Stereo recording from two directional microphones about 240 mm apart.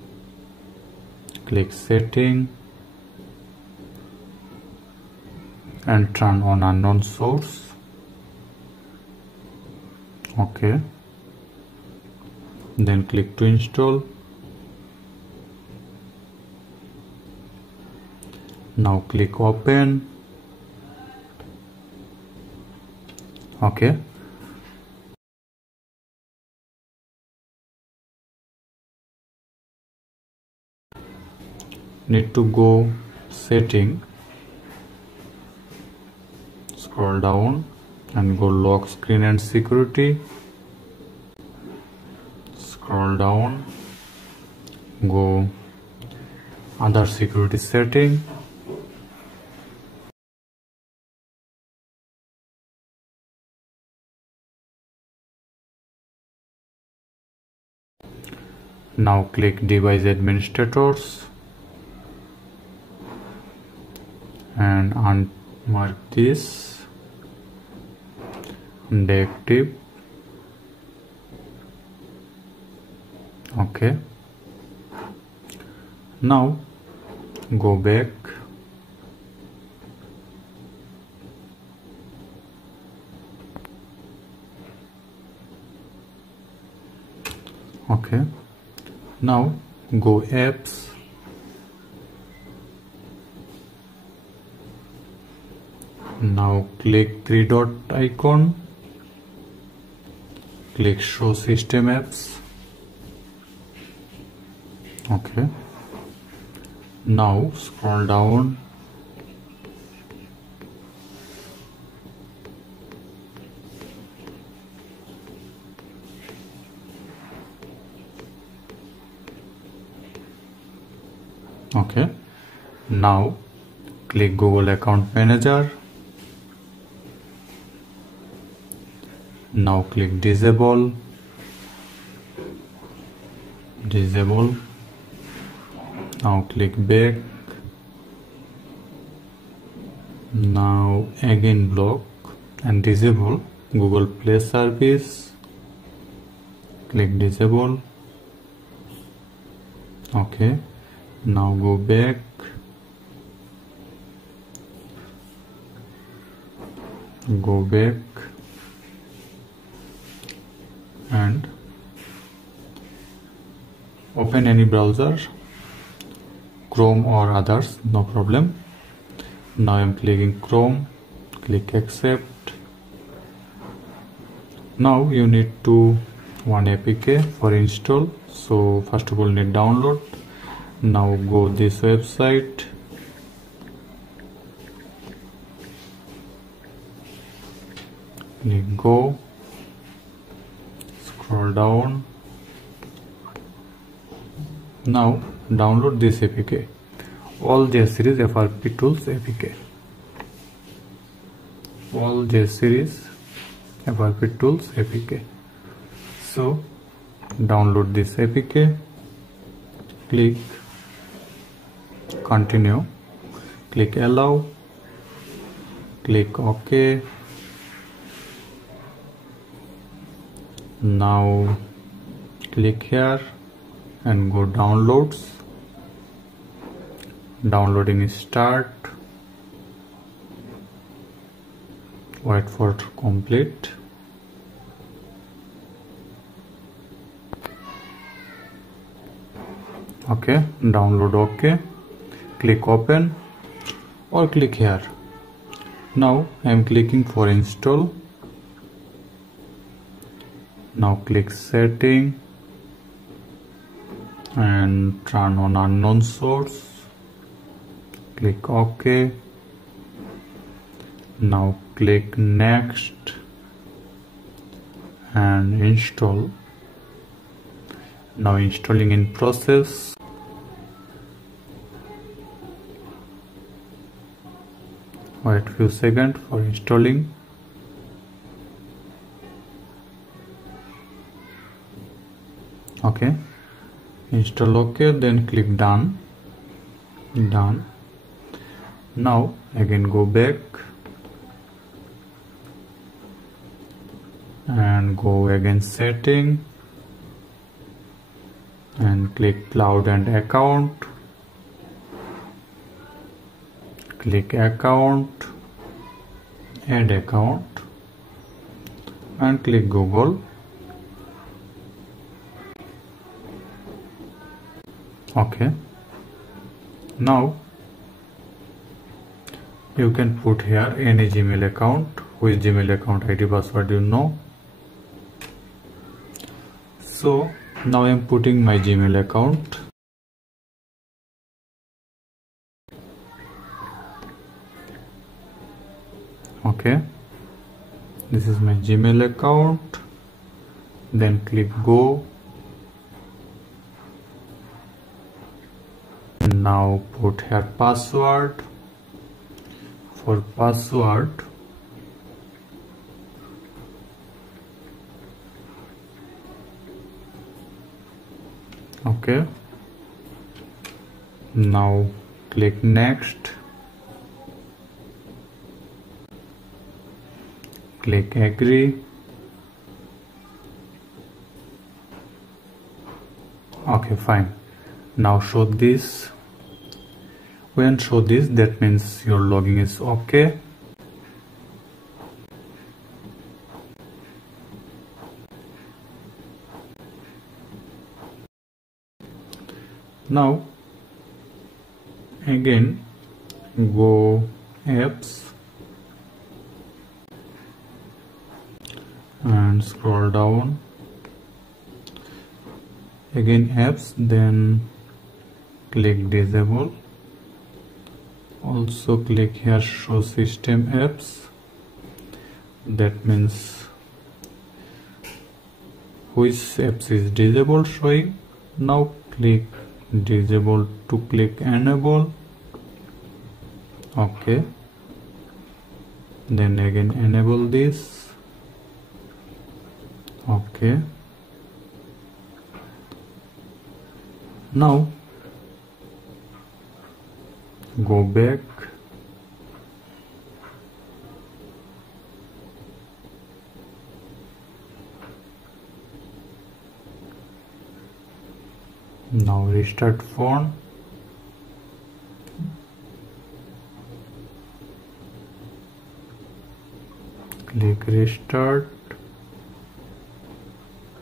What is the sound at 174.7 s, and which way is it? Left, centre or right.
Speech, right.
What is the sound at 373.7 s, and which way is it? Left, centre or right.
Speech, centre.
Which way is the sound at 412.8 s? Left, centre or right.
Centre.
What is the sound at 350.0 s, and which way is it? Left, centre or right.
Speech, centre.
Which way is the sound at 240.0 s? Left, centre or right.
Centre.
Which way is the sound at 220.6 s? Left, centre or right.
Centre.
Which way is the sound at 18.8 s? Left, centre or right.
Centre.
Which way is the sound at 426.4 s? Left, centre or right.
Right.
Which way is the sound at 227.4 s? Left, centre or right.
Centre.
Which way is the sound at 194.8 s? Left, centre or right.
Right.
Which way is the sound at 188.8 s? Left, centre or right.
Centre.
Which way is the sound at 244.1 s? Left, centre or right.
Right.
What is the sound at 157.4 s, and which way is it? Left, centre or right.
Speech, centre.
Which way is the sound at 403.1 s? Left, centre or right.
Centre.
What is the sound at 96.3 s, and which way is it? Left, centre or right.
Speech, right.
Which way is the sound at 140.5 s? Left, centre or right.
Right.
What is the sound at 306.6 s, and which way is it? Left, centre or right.
Speech, centre.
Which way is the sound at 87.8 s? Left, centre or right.
Centre.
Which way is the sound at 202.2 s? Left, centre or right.
Centre.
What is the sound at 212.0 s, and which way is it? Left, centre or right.
Speech, centre.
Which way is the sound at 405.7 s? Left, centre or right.
Centre.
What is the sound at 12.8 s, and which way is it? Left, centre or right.
Speech, right.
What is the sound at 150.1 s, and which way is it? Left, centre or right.
Speech, right.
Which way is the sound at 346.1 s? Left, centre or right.
Centre.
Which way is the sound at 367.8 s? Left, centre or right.
Centre.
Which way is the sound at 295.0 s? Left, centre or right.
Centre.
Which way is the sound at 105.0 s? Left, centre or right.
Centre.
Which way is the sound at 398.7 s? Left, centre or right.
Centre.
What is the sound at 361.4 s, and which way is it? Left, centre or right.
Speech, right.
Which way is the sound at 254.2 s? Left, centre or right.
Centre.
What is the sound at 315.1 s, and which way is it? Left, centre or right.
Speech, centre.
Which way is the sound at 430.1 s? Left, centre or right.
Centre.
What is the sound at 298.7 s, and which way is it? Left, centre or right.
Speech, centre.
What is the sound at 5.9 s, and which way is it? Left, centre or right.
Speech, centre.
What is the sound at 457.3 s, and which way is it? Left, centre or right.
Speech, centre.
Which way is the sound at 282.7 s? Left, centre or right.
Centre.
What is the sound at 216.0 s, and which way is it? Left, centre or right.
Speech, centre.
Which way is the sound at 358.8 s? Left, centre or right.
Centre.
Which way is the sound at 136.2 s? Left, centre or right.
Right.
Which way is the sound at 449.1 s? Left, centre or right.
Centre.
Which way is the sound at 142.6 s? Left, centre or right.
Centre.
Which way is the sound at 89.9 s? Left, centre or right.
Centre.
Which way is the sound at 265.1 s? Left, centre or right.
Centre.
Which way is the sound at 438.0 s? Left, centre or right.
Centre.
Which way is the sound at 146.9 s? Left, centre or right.
Right.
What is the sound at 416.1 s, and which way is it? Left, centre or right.
Speech, right.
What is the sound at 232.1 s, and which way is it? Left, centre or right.
Speech, centre.